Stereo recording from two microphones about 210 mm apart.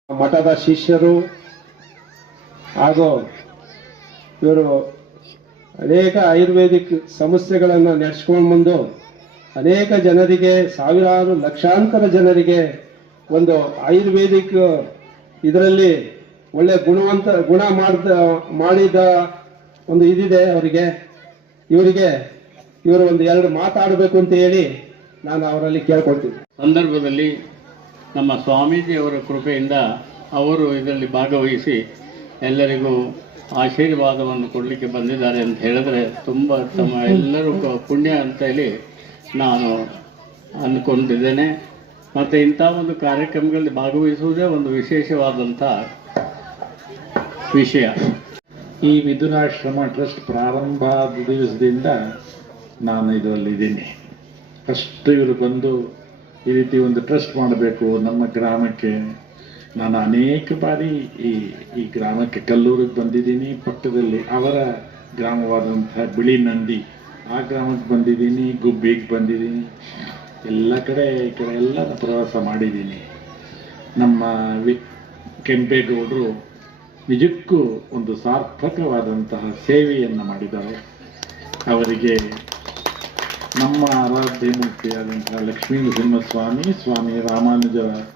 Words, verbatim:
ಮಠದ ಶಿಷ್ಯರು ಹಾಗೂ ಇವರು ಅನೇಕ ಆಯುರ್ವೇದಿಕ್ ಸಂಸ್ಥೆಗಳನ್ನು ನಡೆಸ್ಕೊಂಡು ಬಂದು ಅನೇಕ ಜನರಿಗೆ ಸಾವಿರಾರು ಲಕ್ಷಾಂತರ ಜನರಿಗೆ ಒಂದು ಆಯುರ್ವೇದಿಕ್ ಇದರಲ್ಲಿ ಒಳ್ಳೆ ಗುಣವಂತ ಗುಣ ಮಾಡಿದ ಮಾಡಿದ ಒಂದು ಇದಿದೆ ಅವರಿಗೆ. ಇವರಿಗೆ ಇವರು ಒಂದು ಎರಡು ಮಾತಾಡಬೇಕು ಅಂತ ಹೇಳಿ ನಾನು ಅವರಲ್ಲಿ ಕೇಳ್ಕೊಳ್ತೀನಿ. ಸಂದರ್ಭದಲ್ಲಿ ನಮ್ಮ ಸ್ವಾಮೀಜಿಯವರ ಕೃಪೆಯಿಂದ ಅವರು ಇದರಲ್ಲಿ ಭಾಗವಹಿಸಿ ಎಲ್ಲರಿಗೂ ಆಶೀರ್ವಾದವನ್ನು ಕೊಡಲಿಕ್ಕೆ ಬಂದಿದ್ದಾರೆ ಅಂತ ಹೇಳಿದ್ರೆ ತುಂಬ ತಮ್ಮ ಎಲ್ಲರೂ ಪುಣ್ಯ ಅಂತ ಹೇಳಿ ನಾನು ಅಂದ್ಕೊಂಡಿದ್ದೇನೆ. ಮತ್ತು ಇಂಥ ಒಂದು ಕಾರ್ಯಕ್ರಮಗಳಲ್ಲಿ ಭಾಗವಹಿಸುವುದೇ ಒಂದು ವಿಶೇಷವಾದಂಥ ವಿಷಯ. ಈ ಮಿಥುನಾಶ್ರಮ ಟ್ರಸ್ಟ್ ಪ್ರಾರಂಭ ಆದ ದಿವಸದಿಂದ ನಾನು ಇದರಲ್ಲಿದ್ದೀನಿ. ಫಸ್ಟ್ ಇವರು ಬಂದು ಈ ರೀತಿ ಒಂದು ಟ್ರಸ್ಟ್ ಮಾಡಬೇಕು ನಮ್ಮ ಗ್ರಾಮಕ್ಕೆ. ನಾನು ಅನೇಕ ಬಾರಿ ಈ ಈ ಗ್ರಾಮಕ್ಕೆ ಕಲ್ಲೂರಿಗೆ ಬಂದಿದ್ದೀನಿ. ಪಕ್ಕದಲ್ಲಿ ಅವರ ಗ್ರಾಮವಾದಂತಹ ಬಿಳಿ ನಂದಿ ಆ ಗ್ರಾಮಕ್ಕೆ ಬಂದಿದ್ದೀನಿ, ಗುಬ್ಬಿಗೆ ಬಂದಿದ್ದೀನಿ, ಎಲ್ಲ ಕಡೆ ಈ ಕಡೆ ಎಲ್ಲ ಪ್ರವಾಸ ಮಾಡಿದ್ದೀನಿ. ನಮ್ಮ ವಿ ಕೆಂಪೇಗೌಡರು ನಿಜಕ್ಕೂ ಒಂದು ಸಾರ್ಥಕವಾದಂತಹ ಸೇವೆಯನ್ನು ಮಾಡಿದ್ದಾರೆ. ಅವರಿಗೆ ನಮ್ಮ ಆರಾಧ್ಯ ಮೂರ್ತಿಯಾದಂತಹ ಲಕ್ಷ್ಮೀ ನರಸಿಂಹಸ್ವಾಮಿ ಸ್ವಾಮಿ ರಾಮಾನುಜರ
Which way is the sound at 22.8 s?
50° right (ahead or behind).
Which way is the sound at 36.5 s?
50° right (ahead or behind).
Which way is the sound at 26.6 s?
55° right (ahead or behind).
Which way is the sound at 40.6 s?
50° right (ahead or behind).